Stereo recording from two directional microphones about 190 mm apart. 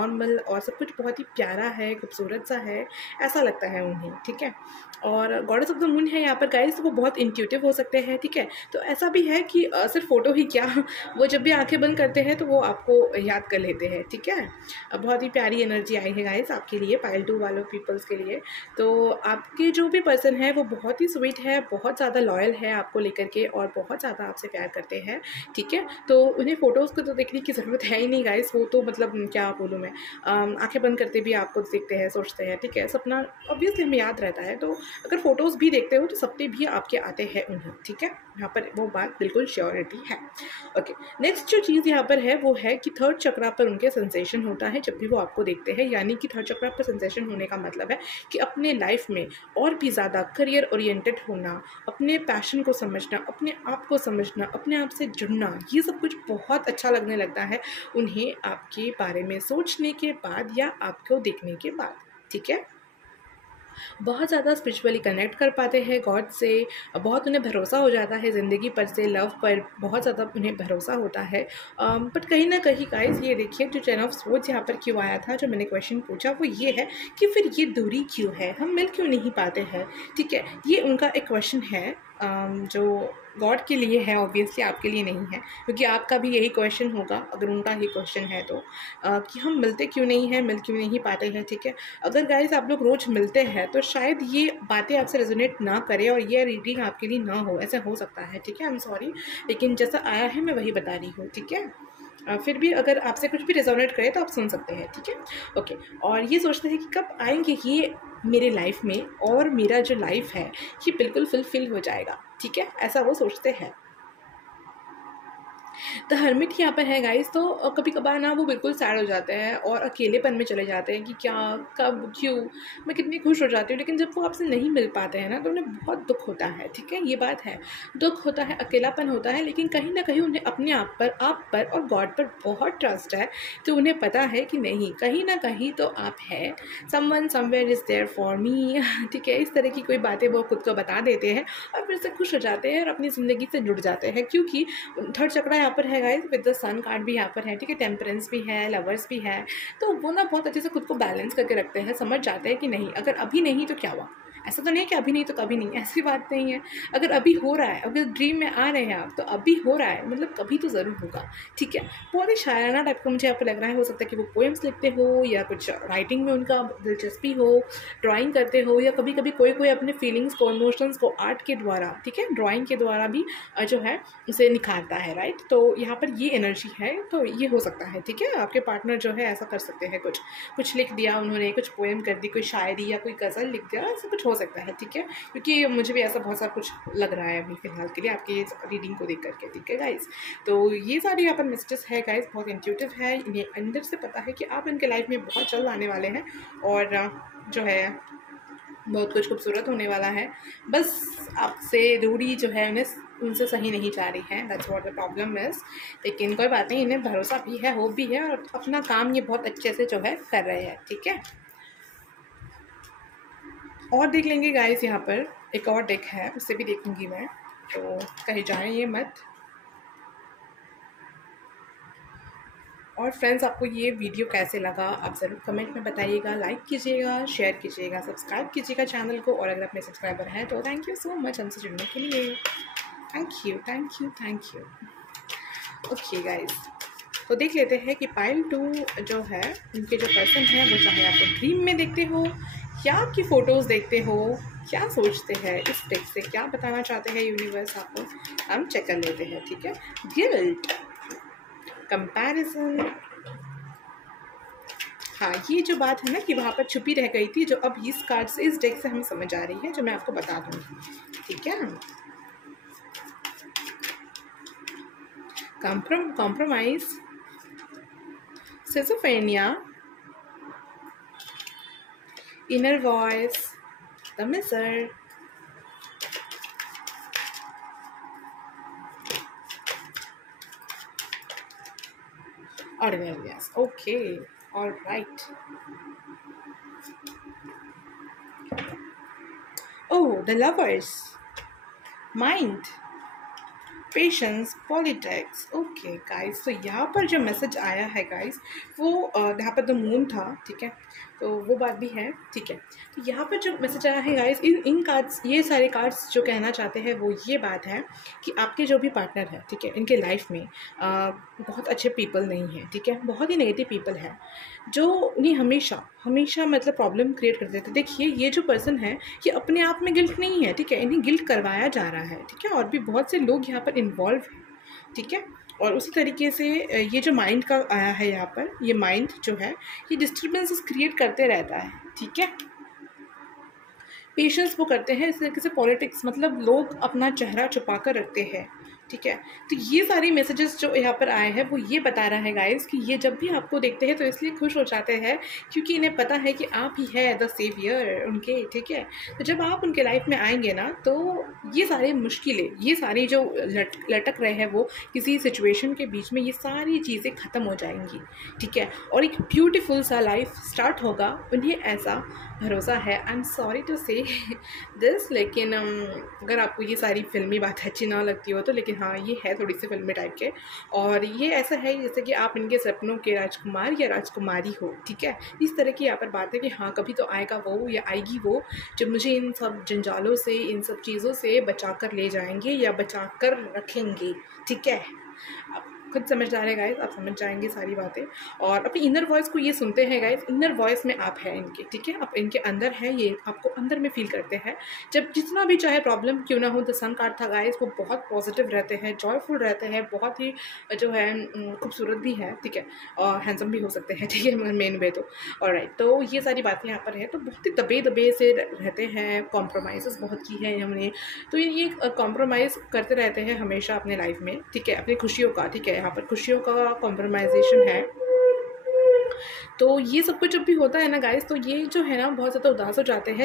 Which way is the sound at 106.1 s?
60° left (ahead or behind).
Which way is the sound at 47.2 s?
55° left (ahead or behind).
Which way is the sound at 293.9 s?
40° left (ahead or behind).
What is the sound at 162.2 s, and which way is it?
A woman's voice, 55° left (ahead or behind).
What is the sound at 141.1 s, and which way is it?
A woman's voice, 60° left (ahead or behind).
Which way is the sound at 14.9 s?
60° left (ahead or behind).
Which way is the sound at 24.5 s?
55° left (ahead or behind).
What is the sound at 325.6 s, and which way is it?
Speech, 60° left (ahead or behind).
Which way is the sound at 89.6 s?
55° left (ahead or behind).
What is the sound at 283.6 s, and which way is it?
Speech, 45° left (ahead or behind).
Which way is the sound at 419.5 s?
60° left (ahead or behind).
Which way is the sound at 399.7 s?
60° left (ahead or behind).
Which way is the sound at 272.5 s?
50° left (ahead or behind).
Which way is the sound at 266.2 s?
55° left (ahead or behind).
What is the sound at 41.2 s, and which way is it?
Speech, 60° left (ahead or behind).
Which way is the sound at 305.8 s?
60° left (ahead or behind).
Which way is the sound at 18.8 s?
60° left (ahead or behind).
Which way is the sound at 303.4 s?
60° left (ahead or behind).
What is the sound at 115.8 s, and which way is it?
A woman's voice, 60° left (ahead or behind).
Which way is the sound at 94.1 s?
55° left (ahead or behind).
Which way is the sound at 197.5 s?
50° left (ahead or behind).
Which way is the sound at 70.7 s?
55° left (ahead or behind).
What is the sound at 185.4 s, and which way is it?
Speech, 50° left (ahead or behind).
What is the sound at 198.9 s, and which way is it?
Speech, 50° left (ahead or behind).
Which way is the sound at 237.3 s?
50° left (ahead or behind).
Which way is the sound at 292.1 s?
40° left (ahead or behind).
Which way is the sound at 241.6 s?
45° left (ahead or behind).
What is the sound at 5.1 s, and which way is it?
Speech, 60° left (ahead or behind).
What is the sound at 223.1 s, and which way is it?
Speech, 45° left (ahead or behind).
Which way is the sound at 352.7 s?
55° left (ahead or behind).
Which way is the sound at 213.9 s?
55° left (ahead or behind).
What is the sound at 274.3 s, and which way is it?
Speech, 50° left (ahead or behind).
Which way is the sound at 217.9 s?
45° left (ahead or behind).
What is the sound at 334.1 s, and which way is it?
A woman's voice, 50° left (ahead or behind).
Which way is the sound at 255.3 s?
55° left (ahead or behind).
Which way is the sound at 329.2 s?
50° left (ahead or behind).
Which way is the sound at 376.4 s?
60° left (ahead or behind).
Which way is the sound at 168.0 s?
50° left (ahead or behind).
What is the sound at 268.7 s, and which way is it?
A woman's voice, 55° left (ahead or behind).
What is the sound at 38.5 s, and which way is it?
Speech, 60° left (ahead or behind).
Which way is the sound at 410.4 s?
60° left (ahead or behind).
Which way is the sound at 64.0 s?
65° left (ahead or behind).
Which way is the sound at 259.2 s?
50° left (ahead or behind).